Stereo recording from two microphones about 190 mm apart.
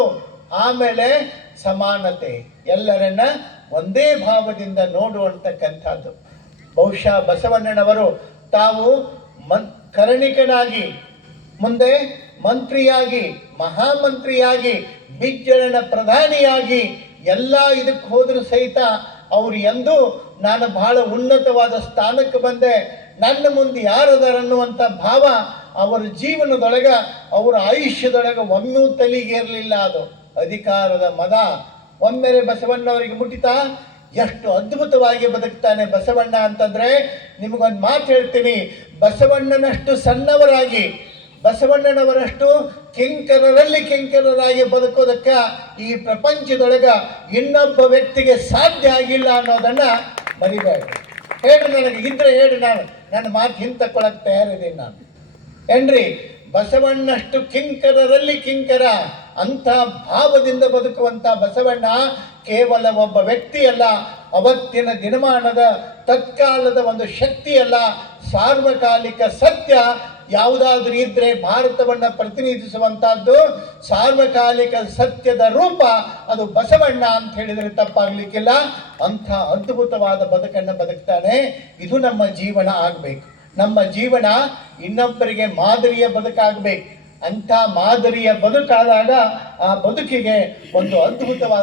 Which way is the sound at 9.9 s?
35° left (ahead or behind).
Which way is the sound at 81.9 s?
55° left (ahead or behind).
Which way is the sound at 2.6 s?
35° left (ahead or behind).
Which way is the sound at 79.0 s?
60° left (ahead or behind).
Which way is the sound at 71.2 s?
55° left (ahead or behind).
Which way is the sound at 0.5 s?
35° left (ahead or behind).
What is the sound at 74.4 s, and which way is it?
A man's voice, 55° left (ahead or behind).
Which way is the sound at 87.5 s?
55° left (ahead or behind).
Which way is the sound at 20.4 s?
35° left (ahead or behind).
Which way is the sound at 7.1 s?
55° left (ahead or behind).